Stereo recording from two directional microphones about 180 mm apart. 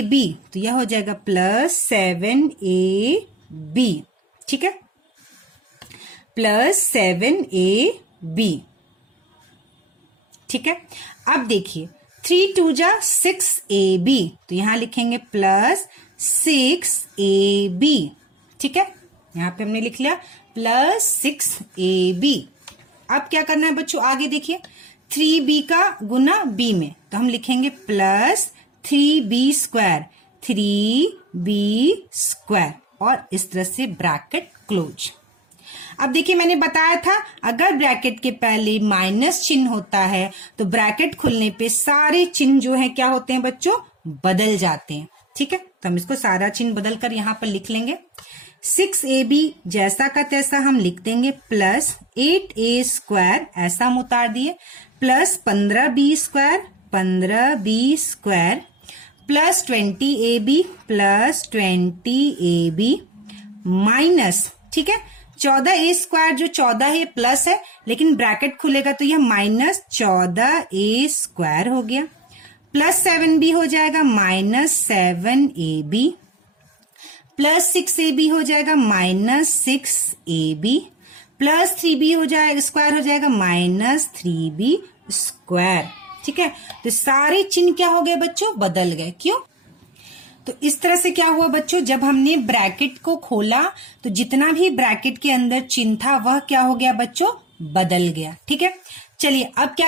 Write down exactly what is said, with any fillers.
B, तो यह हो जाएगा प्लस सेवन ए बी, ठीक है, प्लस सेवन ए बी, ठीक है। अब देखिए थ्री टू जा सिक्स ए बी, तो यहां लिखेंगे प्लस सिक्स ए बी, ठीक है, यहां पे हमने लिख लिया प्लस सिक्स ए बी। अब क्या करना है बच्चों, आगे देखिए थ्री बी का गुना बी में, तो हम लिखेंगे plus three B square, three B square, और इस तरह से ब्रैकेट क्लोज। अब देखिए मैंने बताया था अगर ब्रैकेट के पहले माइनस चिन्ह होता है तो ब्रैकेट खुलने पे सारे चिन्ह जो है क्या होते हैं बच्चों, बदल जाते हैं, ठीक है। तो हम इसको सारा चिन्ह बदल कर यहाँ पर लिख लेंगे। सिक्स ए बी जैसा का तैसा हम लिख देंगे, प्लस एट ए स्क्वायर ऐसा हम उतार दिए, प्लस पंद्रह बी स्क्वायर, पंद्रह B square, plus twenty A B, plus twenty A B, minus, ठीक है, चौदह ए स्क्वायर जो चौदह है प्लस है लेकिन ब्रैकेट खुलेगा तो यह माइनस चौदह ए स्क्वायर हो गया, प्लस सेवन बी हो जाएगा minus seven A B, plus six A B हो जाएगा minus six A B, plus three B हो जाएगा स्क्वायर हो जाएगा माइनस थ्री बी स्क्वायर, ठीक है। तो सारे चिन्ह क्या हो गए बच्चों, बदल गए, क्यों? तो इस तरह से क्या हुआ बच्चों, जब हमने ब्रैकेट को खोला तो जितना भी ब्रैकेट के अंदर चिन्ह था वह क्या हो गया बच्चों, बदल गया, ठीक है। चलिए अब क्या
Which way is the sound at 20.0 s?
40° right (ahead or behind).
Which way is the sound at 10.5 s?
40° right (ahead or behind).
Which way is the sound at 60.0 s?
45° right (ahead or behind).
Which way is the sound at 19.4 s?
50° right (ahead or behind).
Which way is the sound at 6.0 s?
45° right (ahead or behind).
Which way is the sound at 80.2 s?
40° right (ahead or behind).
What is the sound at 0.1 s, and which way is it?
A woman's voice, 45° right (ahead or behind).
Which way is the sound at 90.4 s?
40° right (ahead or behind).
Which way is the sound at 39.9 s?
40° right (ahead or behind).